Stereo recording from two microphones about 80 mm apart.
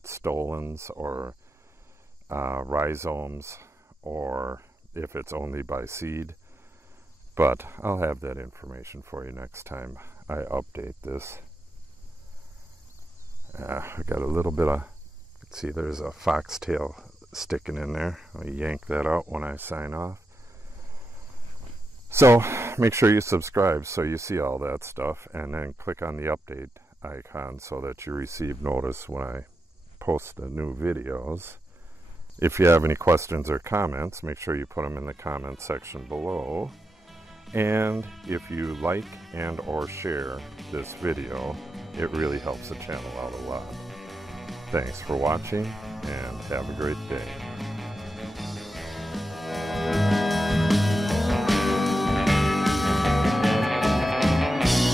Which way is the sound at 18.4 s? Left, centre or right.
Centre.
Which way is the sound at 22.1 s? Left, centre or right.
Right.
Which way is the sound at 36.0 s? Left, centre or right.
Centre.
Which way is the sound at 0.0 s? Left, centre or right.
Right.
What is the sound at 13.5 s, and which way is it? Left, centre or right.
Speech, right.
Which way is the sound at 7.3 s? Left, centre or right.
Right.